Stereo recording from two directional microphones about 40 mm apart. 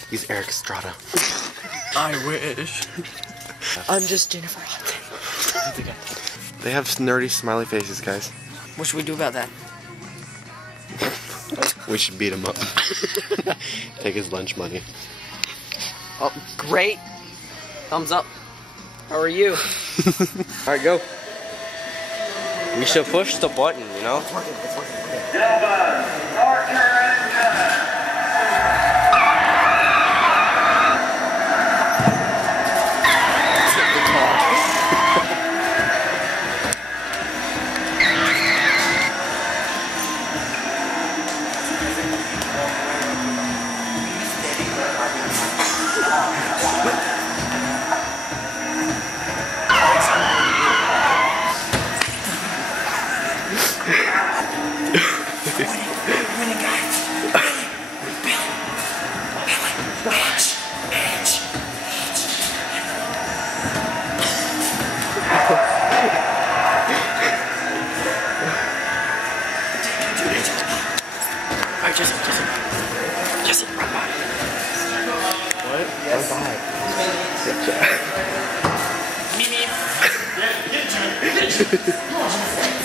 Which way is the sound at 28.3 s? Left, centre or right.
Centre.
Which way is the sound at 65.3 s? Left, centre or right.
Centre.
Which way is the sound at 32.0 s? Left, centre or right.
Centre.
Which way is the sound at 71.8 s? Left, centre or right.
Right.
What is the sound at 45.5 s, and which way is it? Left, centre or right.
Music, centre.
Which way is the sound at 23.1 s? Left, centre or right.
Left.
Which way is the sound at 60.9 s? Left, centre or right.
Centre.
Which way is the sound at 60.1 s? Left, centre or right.
Centre.